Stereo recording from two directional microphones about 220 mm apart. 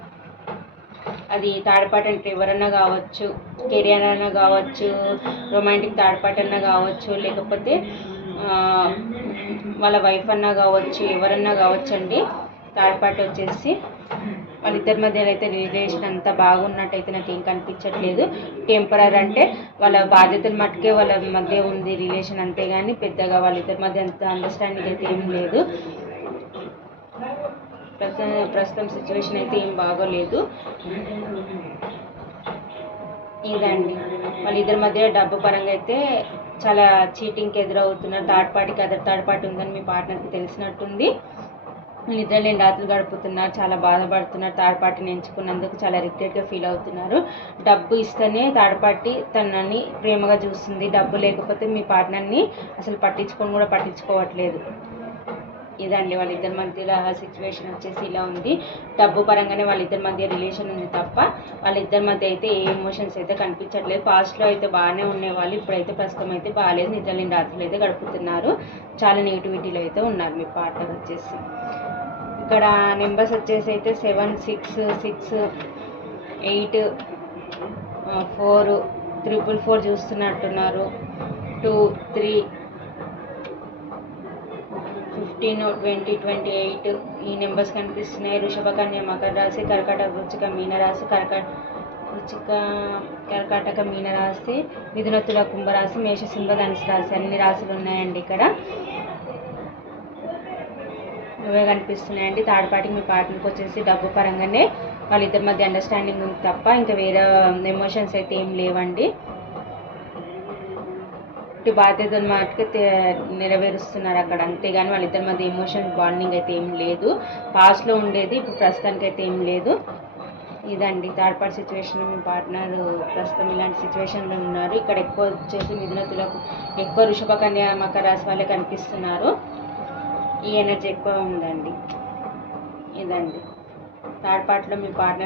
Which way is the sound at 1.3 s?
45° left (ahead or behind).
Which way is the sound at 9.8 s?
45° left (ahead or behind).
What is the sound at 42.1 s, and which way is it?
A woman's voice, 45° left (ahead or behind).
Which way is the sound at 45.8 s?
45° left (ahead or behind).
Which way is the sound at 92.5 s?
45° left (ahead or behind).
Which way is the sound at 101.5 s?
50° left (ahead or behind).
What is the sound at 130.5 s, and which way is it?
A woman's voice, 45° left (ahead or behind).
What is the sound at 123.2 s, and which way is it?
A woman's voice, 45° left (ahead or behind).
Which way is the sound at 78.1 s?
45° left (ahead or behind).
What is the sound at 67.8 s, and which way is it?
A woman's voice, 45° left (ahead or behind).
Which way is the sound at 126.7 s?
45° left (ahead or behind).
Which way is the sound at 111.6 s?
50° left (ahead or behind).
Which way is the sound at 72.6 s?
50° left (ahead or behind).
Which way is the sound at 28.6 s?
45° left (ahead or behind).